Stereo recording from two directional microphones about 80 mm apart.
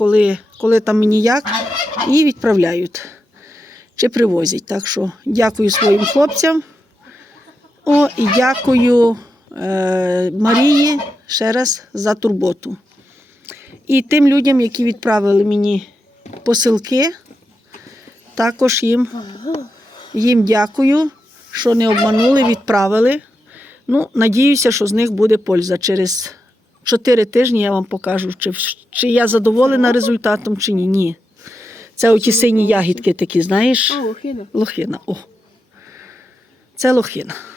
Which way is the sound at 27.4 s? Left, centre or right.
Right.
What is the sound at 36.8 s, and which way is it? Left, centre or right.
Speech, right.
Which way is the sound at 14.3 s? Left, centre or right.
Right.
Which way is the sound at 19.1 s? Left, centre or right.
Left.